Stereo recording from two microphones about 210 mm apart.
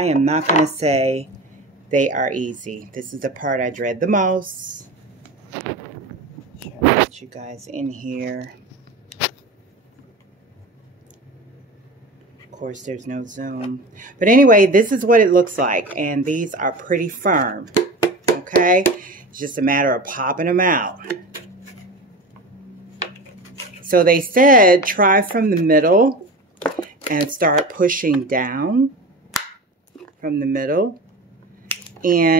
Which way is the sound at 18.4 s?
40° right (ahead or behind).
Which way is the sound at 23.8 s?
40° right (ahead or behind).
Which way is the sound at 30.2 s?
40° right (ahead or behind).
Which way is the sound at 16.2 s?
40° right (ahead or behind).